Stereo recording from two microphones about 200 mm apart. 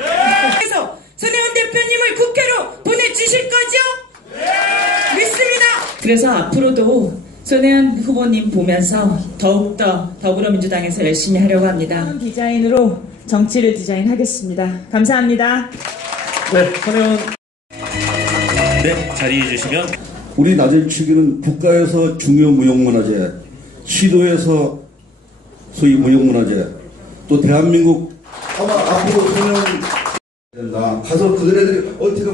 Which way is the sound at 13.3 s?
25° left (ahead or behind).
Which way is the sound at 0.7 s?
50° right (ahead or behind).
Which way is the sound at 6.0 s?
50° right (ahead or behind).